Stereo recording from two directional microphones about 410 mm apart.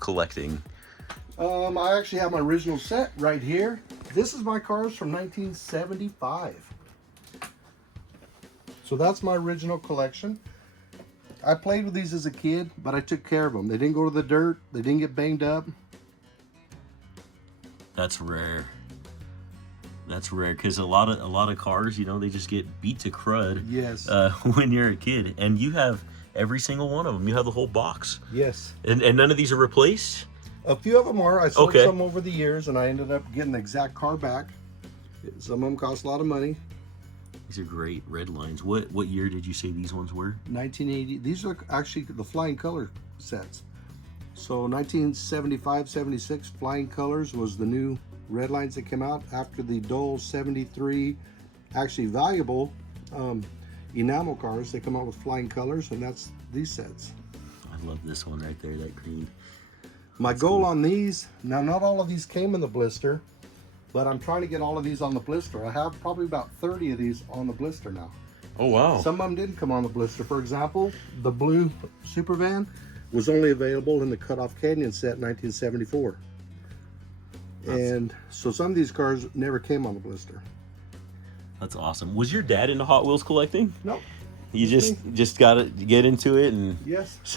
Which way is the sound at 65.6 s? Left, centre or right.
Centre.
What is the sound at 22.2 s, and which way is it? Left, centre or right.
Speech, centre.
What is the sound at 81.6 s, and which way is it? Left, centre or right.
Speech, centre.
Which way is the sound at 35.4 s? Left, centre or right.
Centre.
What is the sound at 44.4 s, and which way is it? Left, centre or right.
Speech, centre.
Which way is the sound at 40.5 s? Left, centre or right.
Centre.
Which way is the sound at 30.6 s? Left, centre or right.
Centre.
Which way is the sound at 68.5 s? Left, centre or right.
Right.